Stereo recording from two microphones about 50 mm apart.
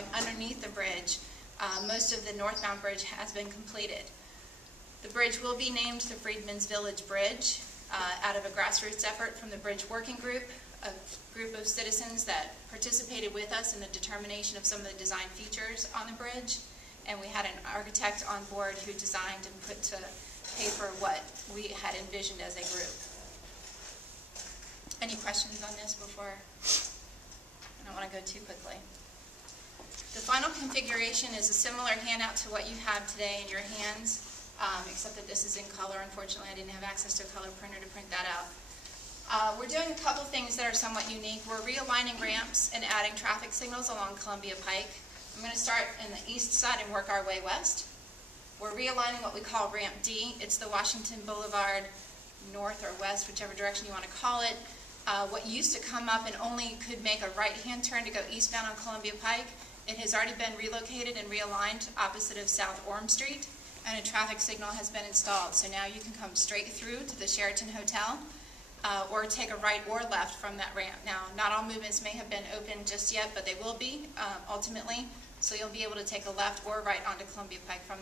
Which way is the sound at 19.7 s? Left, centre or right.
Centre.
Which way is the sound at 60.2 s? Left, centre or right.
Centre.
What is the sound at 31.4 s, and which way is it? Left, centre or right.
A woman's voice, centre.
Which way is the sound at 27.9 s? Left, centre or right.
Centre.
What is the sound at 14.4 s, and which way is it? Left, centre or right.
A woman's voice, centre.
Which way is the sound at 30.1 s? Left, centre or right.
Centre.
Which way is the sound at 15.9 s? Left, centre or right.
Centre.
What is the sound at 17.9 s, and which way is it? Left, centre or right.
A woman's voice, centre.